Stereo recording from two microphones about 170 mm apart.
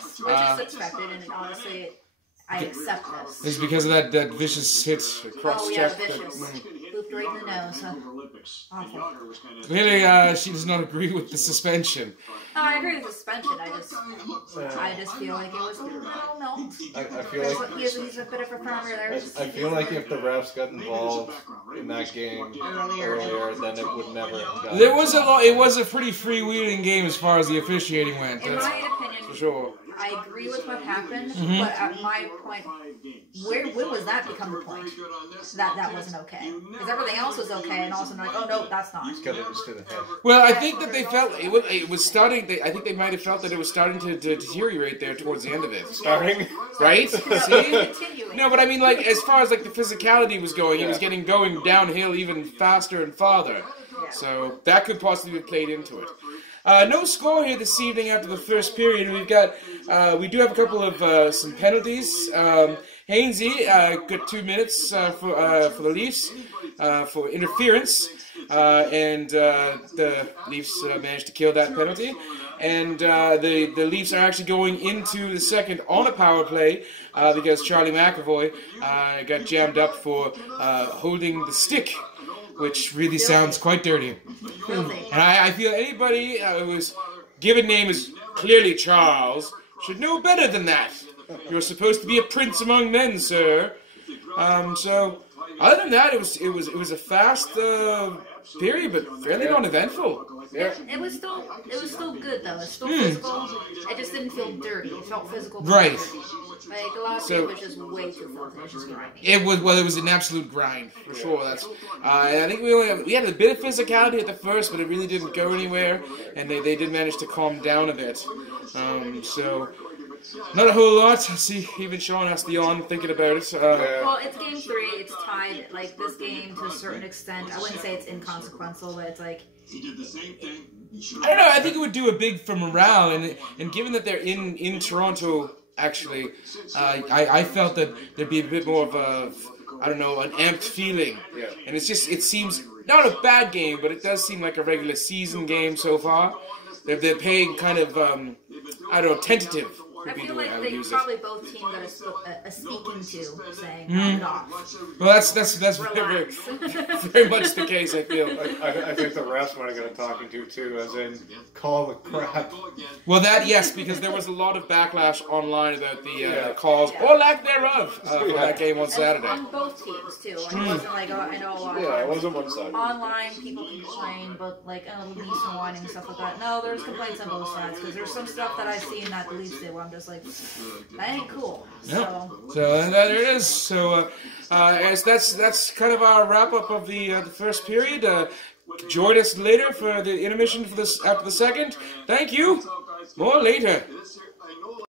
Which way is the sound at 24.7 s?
45° right (ahead or behind).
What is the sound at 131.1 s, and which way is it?
Speech, 45° right (ahead or behind).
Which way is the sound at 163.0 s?
45° right (ahead or behind).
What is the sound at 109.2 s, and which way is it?
A man's voice, 45° right (ahead or behind).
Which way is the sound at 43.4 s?
45° right (ahead or behind).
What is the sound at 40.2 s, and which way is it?
A man's voice, 45° right (ahead or behind).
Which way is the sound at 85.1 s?
45° right (ahead or behind).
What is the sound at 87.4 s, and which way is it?
Speech, 45° right (ahead or behind).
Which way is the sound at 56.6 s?
45° right (ahead or behind).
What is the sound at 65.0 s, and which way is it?
Speech, 45° right (ahead or behind).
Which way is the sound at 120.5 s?
45° right (ahead or behind).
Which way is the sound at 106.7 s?
10° left (ahead or behind).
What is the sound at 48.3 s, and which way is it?
Speech, 45° right (ahead or behind).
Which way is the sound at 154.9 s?
45° right (ahead or behind).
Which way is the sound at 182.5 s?
45° right (ahead or behind).